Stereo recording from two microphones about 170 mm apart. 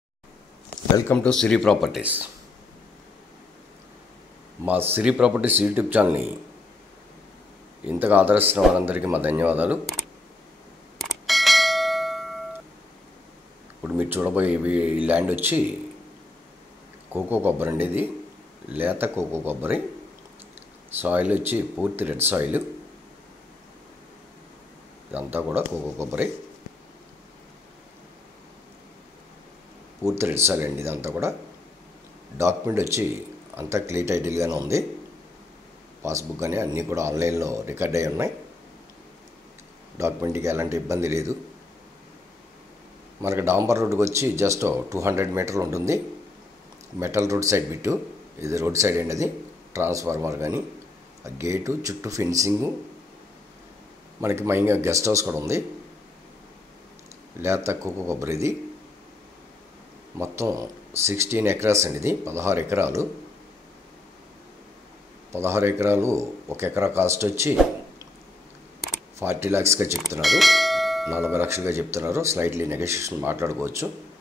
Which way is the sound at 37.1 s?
15° right (ahead or behind).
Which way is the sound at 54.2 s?
15° right (ahead or behind).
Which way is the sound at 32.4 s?
15° right (ahead or behind).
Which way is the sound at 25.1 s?
10° right (ahead or behind).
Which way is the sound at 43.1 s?
15° right (ahead or behind).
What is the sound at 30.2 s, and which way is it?
Speech, 15° right (ahead or behind).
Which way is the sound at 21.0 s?
10° right (ahead or behind).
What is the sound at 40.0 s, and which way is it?
Speech, 15° right (ahead or behind).